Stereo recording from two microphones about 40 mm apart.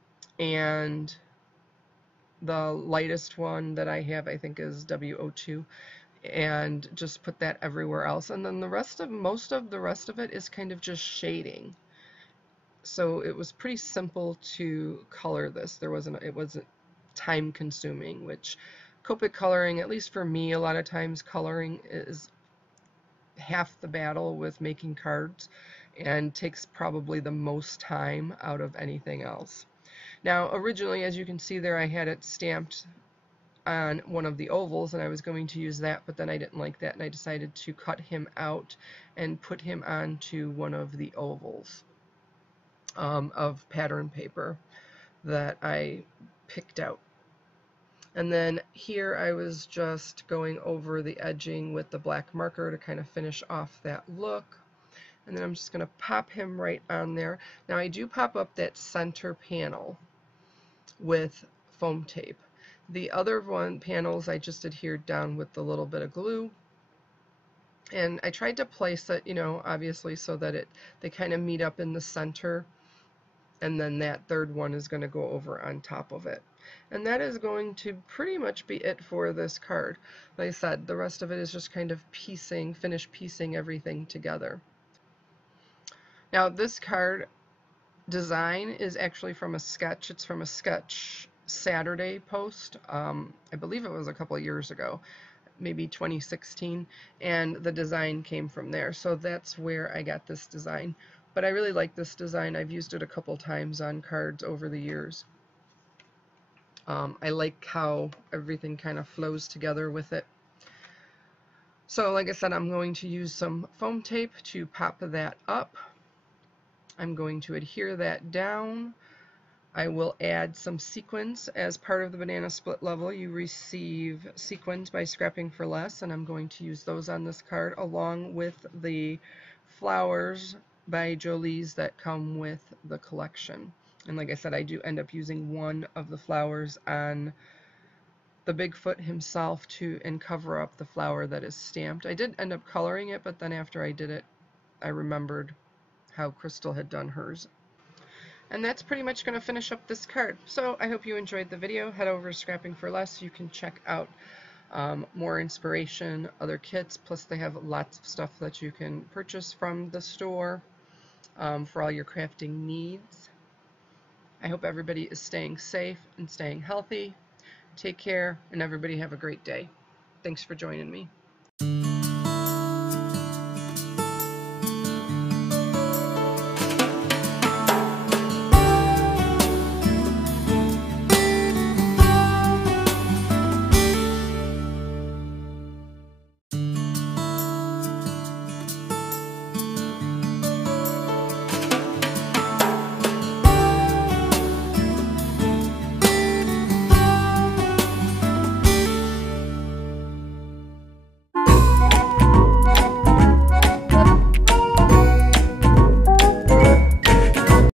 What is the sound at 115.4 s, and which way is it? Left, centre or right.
Speech, centre.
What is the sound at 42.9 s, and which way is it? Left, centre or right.
Speech, centre.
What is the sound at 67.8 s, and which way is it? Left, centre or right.
Speech, centre.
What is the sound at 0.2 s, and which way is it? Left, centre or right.
Speech, centre.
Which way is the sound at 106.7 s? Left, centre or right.
Centre.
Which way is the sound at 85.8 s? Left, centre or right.
Centre.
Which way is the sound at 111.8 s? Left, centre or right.
Centre.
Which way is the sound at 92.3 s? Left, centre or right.
Centre.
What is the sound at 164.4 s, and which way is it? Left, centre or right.
Speech, centre.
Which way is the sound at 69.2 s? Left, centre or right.
Centre.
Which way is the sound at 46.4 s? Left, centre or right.
Centre.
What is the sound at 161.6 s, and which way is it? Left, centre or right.
Speech, centre.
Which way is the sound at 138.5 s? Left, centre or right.
Centre.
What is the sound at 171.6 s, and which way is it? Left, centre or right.
Music, centre.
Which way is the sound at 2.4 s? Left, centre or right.
Centre.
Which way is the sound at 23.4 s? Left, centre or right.
Centre.